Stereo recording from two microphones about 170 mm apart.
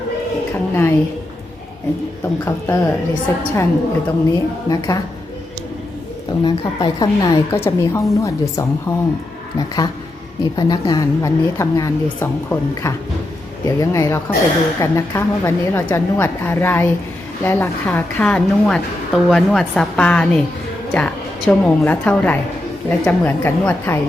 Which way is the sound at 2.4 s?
15° left (ahead or behind).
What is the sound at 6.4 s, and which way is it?
A woman's voice, 30° left (ahead or behind).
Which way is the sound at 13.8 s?
15° left (ahead or behind).